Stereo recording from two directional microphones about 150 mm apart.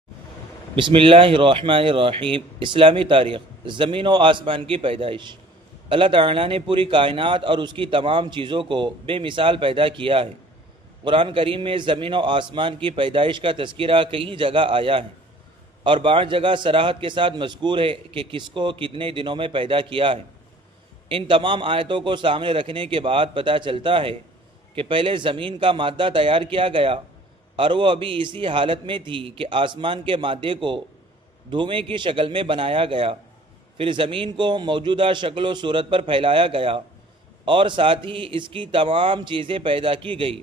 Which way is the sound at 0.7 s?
35° right (ahead or behind).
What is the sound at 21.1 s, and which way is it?
A man's voice, 35° right (ahead or behind).